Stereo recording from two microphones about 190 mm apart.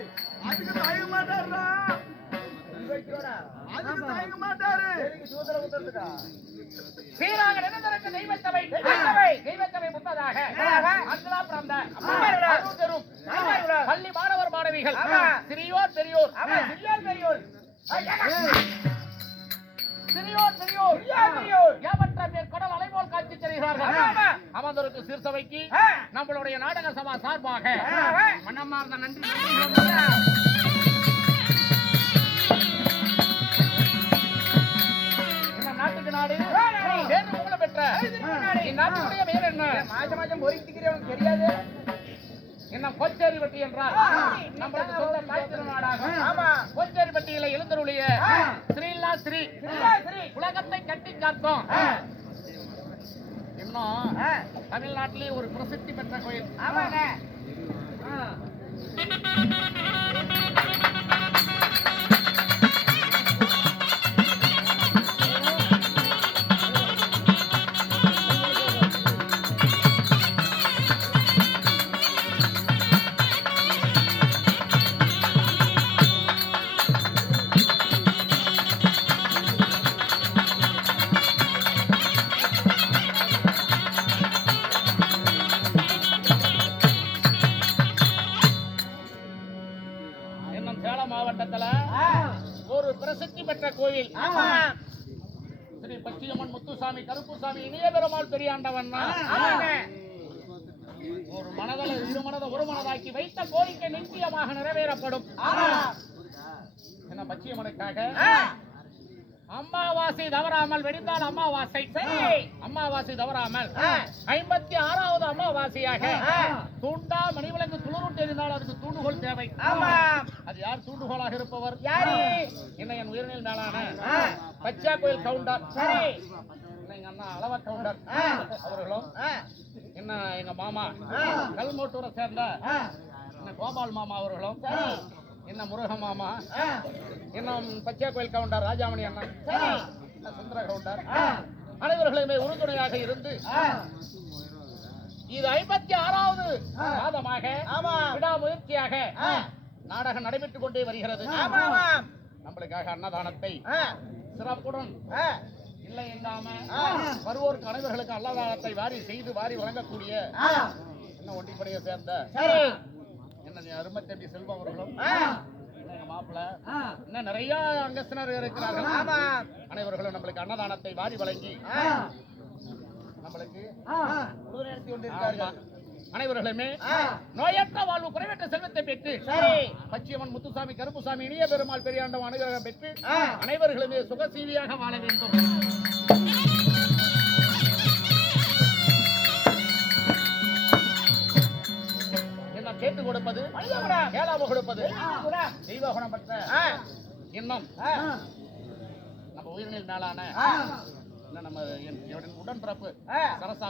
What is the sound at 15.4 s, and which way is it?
Speech, 10° right (ahead or behind).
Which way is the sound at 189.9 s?
15° left (ahead or behind).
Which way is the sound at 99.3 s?
15° left (ahead or behind).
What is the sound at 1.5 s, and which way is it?
Music, centre (ahead or behind).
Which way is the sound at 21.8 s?
Centre (ahead or behind).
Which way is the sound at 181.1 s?
5° right (ahead or behind).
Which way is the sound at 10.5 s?
15° left (ahead or behind).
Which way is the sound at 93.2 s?
Centre (ahead or behind).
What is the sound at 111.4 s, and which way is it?
A woman's voice, 10° right (ahead or behind).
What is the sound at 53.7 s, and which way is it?
Speech, centre (ahead or behind).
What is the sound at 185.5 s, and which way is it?
Music, centre (ahead or behind).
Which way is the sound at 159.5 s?
10° right (ahead or behind).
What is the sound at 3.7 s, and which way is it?
Speech, 5° left (ahead or behind).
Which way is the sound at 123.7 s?
Centre (ahead or behind).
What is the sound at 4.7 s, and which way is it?
Speech, 15° left (ahead or behind).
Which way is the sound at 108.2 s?
Centre (ahead or behind).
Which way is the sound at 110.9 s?
15° left (ahead or behind).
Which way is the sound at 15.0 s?
5° left (ahead or behind).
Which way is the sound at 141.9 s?
10° right (ahead or behind).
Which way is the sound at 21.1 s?
10° left (ahead or behind).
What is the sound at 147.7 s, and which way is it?
Speech, 10° right (ahead or behind).